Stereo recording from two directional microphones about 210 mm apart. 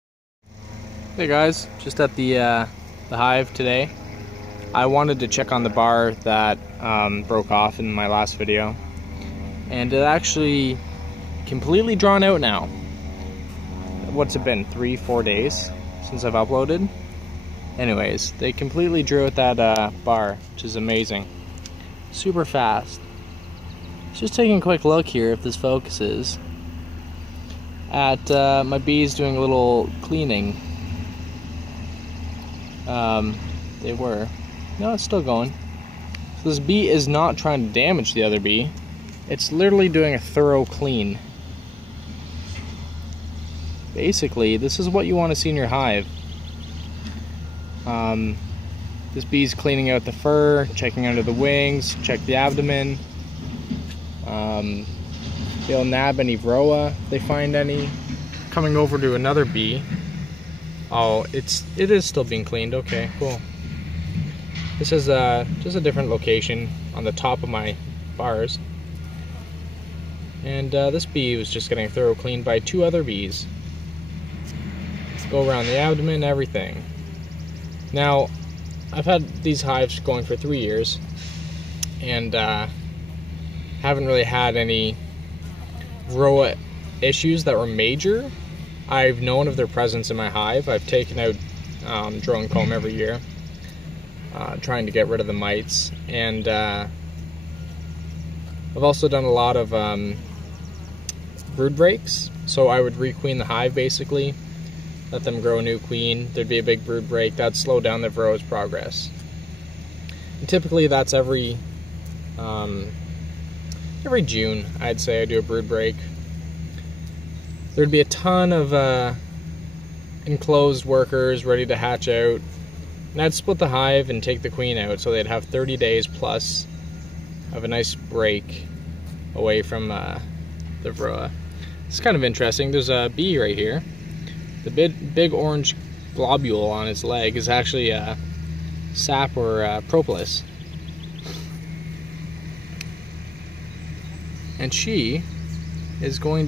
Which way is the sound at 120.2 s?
Centre (ahead or behind).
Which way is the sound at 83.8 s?
5° right (ahead or behind).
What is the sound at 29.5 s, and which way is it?
Speech, 25° right (ahead or behind).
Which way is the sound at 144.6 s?
Centre (ahead or behind).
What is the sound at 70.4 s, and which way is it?
Speech, centre (ahead or behind).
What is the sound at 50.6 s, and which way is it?
Speech, 10° right (ahead or behind).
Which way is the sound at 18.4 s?
15° right (ahead or behind).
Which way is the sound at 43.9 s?
5° right (ahead or behind).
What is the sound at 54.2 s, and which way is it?
Vehicle, 10° left (ahead or behind).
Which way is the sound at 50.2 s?
5° left (ahead or behind).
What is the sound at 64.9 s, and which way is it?
Speech, centre (ahead or behind).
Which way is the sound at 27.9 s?
25° right (ahead or behind).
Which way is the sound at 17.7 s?
Centre (ahead or behind).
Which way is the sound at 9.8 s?
Centre (ahead or behind).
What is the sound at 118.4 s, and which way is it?
Speech, 5° right (ahead or behind).